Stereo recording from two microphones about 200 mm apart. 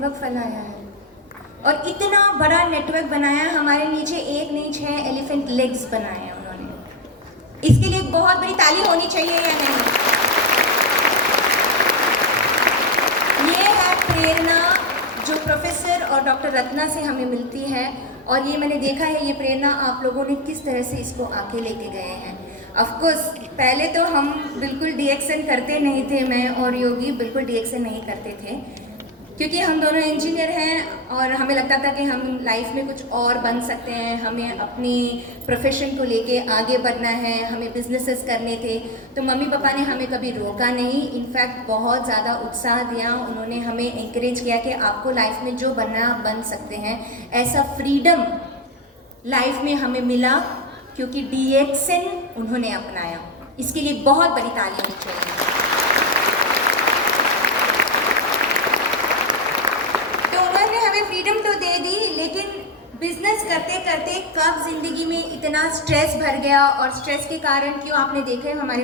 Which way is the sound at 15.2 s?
40° right (ahead or behind).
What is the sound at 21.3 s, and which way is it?
A woman's voice, 40° right (ahead or behind).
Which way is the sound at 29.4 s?
40° right (ahead or behind).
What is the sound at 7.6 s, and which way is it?
A woman's voice, 35° right (ahead or behind).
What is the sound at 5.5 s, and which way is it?
A woman's voice, 40° right (ahead or behind).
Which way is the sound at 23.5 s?
40° right (ahead or behind).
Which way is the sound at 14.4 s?
40° right (ahead or behind).